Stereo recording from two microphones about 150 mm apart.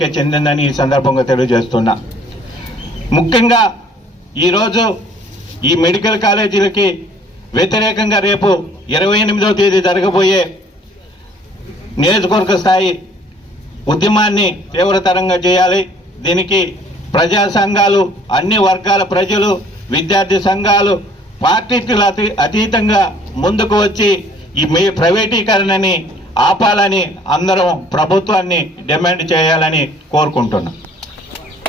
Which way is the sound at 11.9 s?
30° left (ahead or behind).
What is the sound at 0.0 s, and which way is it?
A man's voice, 30° left (ahead or behind).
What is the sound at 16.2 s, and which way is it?
A man's voice, 30° left (ahead or behind).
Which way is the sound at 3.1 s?
30° left (ahead or behind).